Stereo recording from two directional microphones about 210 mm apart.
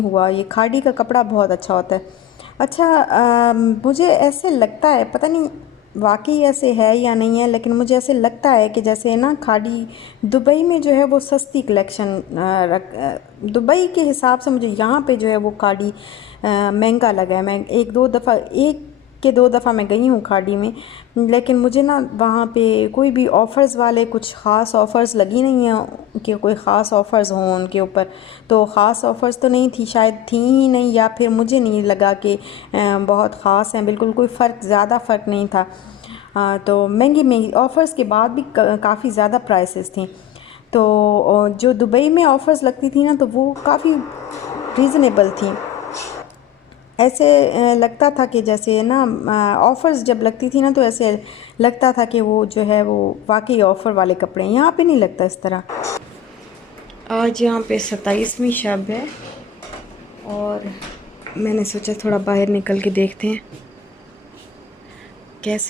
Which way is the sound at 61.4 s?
10° left (ahead or behind).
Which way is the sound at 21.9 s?
25° left (ahead or behind).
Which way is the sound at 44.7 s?
30° left (ahead or behind).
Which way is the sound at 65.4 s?
5° left (ahead or behind).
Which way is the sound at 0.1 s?
25° left (ahead or behind).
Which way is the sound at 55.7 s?
15° left (ahead or behind).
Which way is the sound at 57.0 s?
Centre (ahead or behind).